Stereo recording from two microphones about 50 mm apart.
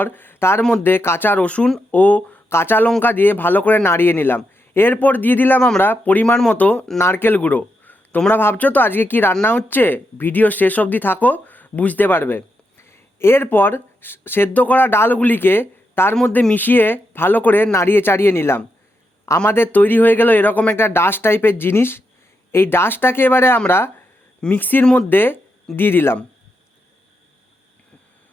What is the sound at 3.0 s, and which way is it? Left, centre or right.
A man's voice, left.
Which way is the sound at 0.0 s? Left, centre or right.
Left.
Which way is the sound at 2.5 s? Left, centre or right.
Left.